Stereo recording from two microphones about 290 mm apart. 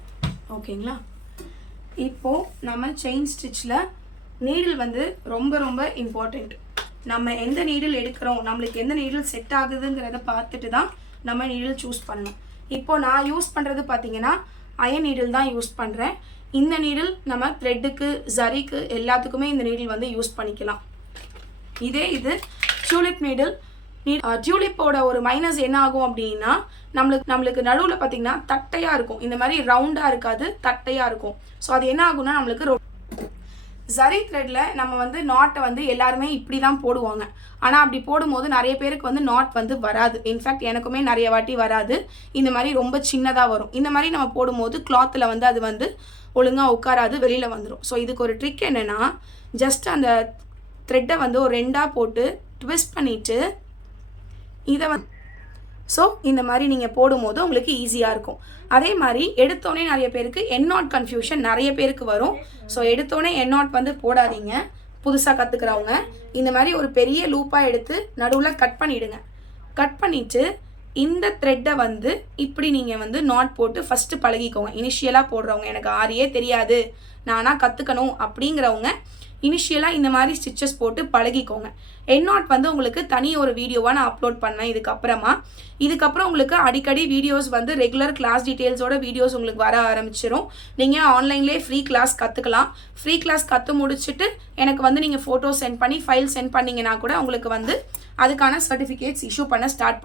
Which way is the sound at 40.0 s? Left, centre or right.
Centre.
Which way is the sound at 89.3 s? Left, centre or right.
Centre.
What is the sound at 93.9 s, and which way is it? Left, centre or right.
Speech, centre.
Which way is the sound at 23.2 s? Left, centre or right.
Centre.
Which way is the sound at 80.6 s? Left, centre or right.
Centre.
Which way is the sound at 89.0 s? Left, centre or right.
Centre.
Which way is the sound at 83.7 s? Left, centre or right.
Centre.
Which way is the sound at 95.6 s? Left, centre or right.
Centre.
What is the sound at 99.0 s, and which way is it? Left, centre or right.
A woman's voice, centre.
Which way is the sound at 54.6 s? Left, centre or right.
Centre.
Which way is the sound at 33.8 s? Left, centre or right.
Centre.